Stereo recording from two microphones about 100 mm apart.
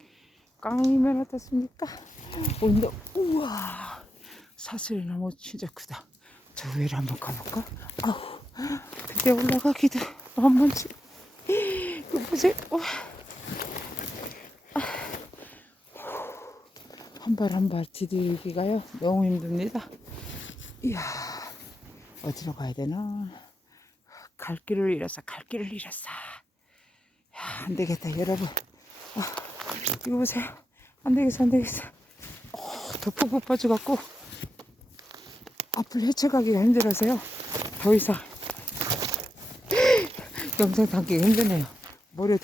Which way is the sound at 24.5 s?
15° left (ahead or behind).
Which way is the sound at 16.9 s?
45° left (ahead or behind).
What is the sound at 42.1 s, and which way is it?
Speech, 40° left (ahead or behind).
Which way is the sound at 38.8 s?
35° right (ahead or behind).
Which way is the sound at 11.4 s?
20° left (ahead or behind).